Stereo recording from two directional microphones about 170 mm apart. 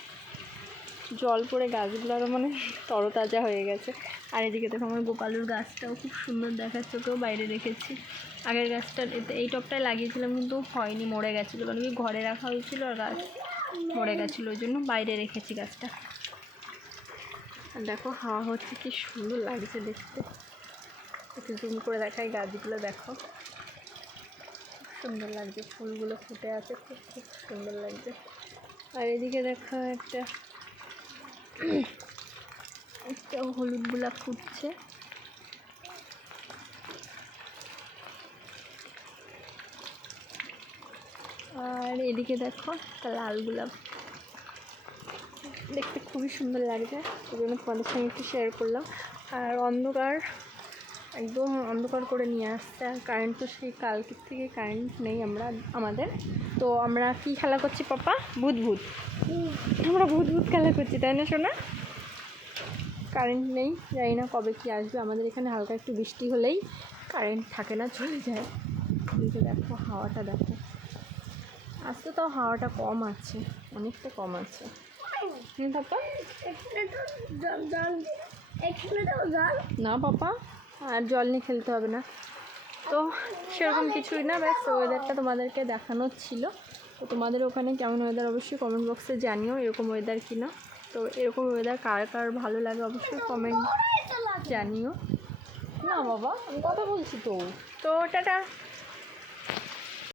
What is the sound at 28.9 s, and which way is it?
Speech, 15° right (ahead or behind).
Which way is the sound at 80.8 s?
20° right (ahead or behind).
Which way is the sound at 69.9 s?
20° right (ahead or behind).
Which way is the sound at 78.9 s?
55° right (ahead or behind).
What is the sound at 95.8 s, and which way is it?
Speech, 25° right (ahead or behind).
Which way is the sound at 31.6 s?
10° right (ahead or behind).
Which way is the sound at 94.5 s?
5° right (ahead or behind).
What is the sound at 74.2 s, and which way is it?
Speech, 15° right (ahead or behind).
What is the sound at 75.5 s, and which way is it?
Speech, 35° right (ahead or behind).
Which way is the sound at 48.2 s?
15° right (ahead or behind).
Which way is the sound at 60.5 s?
10° right (ahead or behind).